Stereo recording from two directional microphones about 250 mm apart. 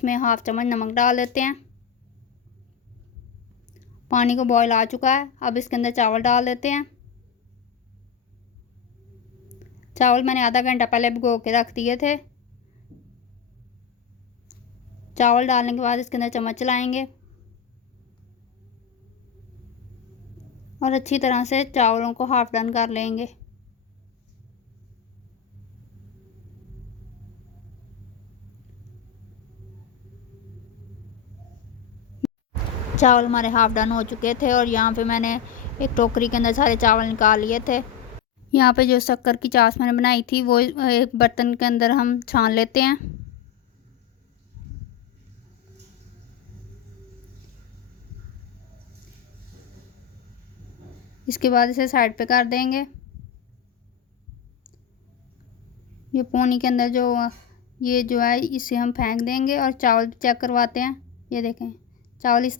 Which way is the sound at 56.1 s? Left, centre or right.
Left.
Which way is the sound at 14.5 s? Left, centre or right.
Left.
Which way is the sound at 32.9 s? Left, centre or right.
Left.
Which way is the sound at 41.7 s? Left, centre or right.
Left.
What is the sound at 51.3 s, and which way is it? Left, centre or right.
Speech, left.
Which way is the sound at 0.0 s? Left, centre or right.
Left.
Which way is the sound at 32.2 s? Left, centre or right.
Centre.